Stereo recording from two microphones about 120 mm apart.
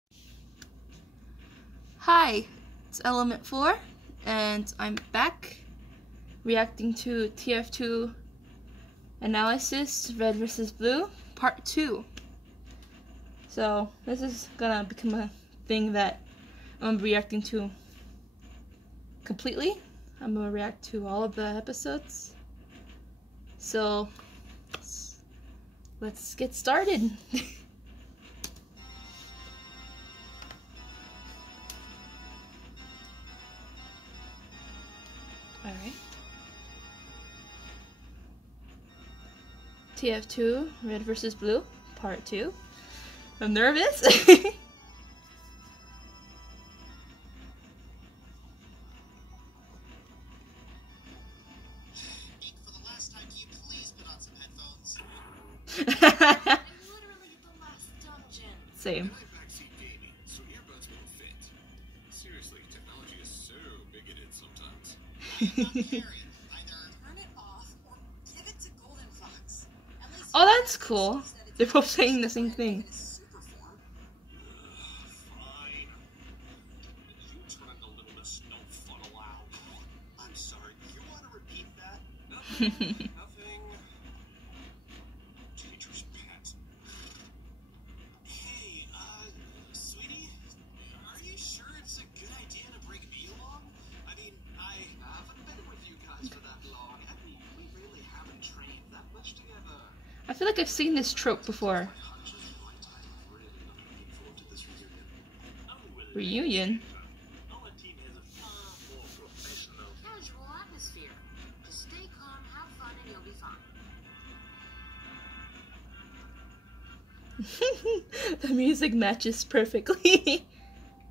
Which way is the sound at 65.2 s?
Centre (ahead or behind).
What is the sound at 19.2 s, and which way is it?
Speech, 5° left (ahead or behind).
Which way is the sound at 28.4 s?
40° left (ahead or behind).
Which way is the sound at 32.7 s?
40° left (ahead or behind).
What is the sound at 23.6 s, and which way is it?
Speech, centre (ahead or behind).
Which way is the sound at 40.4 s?
5° left (ahead or behind).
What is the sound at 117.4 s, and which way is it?
Speech, centre (ahead or behind).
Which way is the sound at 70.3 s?
5° left (ahead or behind).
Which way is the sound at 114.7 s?
30° left (ahead or behind).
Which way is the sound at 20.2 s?
Centre (ahead or behind).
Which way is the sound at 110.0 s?
30° left (ahead or behind).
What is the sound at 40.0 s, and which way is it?
Speech, 5° left (ahead or behind).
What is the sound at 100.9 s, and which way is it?
Speech, 5° left (ahead or behind).